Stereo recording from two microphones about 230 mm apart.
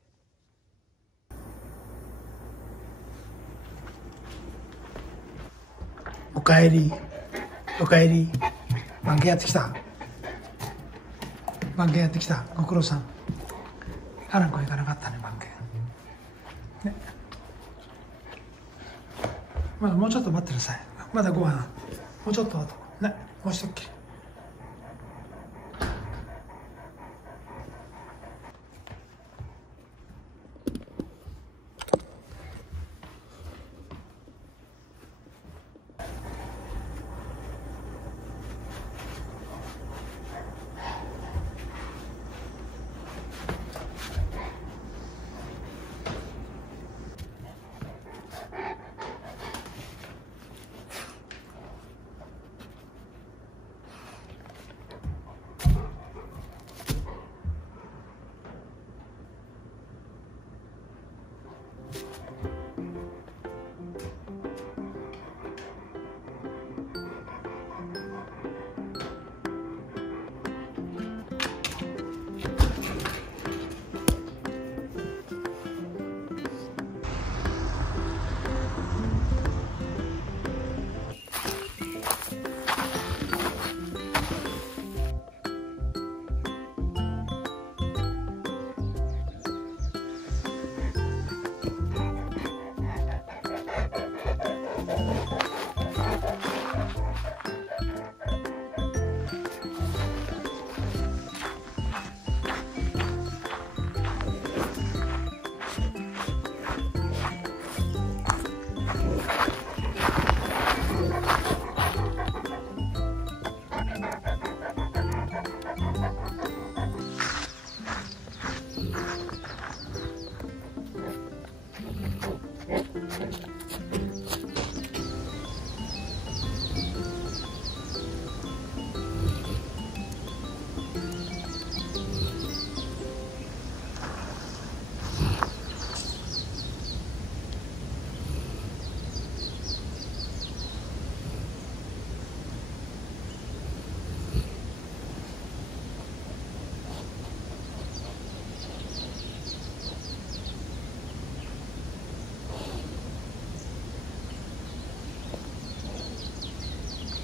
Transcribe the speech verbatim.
おかえり、おかえり。番犬やってきた。番犬やってきた。ご苦労さん。あら、これ行かなかったね、番犬。ね。まだもうちょっと待ってください。まだご飯。もうちょっと後。ね、もう一切れ。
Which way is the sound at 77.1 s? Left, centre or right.
Right.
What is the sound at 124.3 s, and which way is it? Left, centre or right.
Music, right.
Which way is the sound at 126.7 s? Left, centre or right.
Right.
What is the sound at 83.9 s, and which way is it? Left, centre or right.
Music, centre.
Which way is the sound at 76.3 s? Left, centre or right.
Centre.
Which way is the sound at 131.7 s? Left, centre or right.
Right.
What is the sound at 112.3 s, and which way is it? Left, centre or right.
Music, centre.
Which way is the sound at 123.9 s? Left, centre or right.
Right.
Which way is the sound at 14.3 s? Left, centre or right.
Centre.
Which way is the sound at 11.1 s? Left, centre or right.
Centre.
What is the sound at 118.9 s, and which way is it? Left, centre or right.
Music, centre.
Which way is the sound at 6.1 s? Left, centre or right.
Centre.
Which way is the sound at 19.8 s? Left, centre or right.
Centre.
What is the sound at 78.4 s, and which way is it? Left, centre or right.
Music, centre.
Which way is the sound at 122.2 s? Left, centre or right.
Centre.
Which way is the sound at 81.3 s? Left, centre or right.
Centre.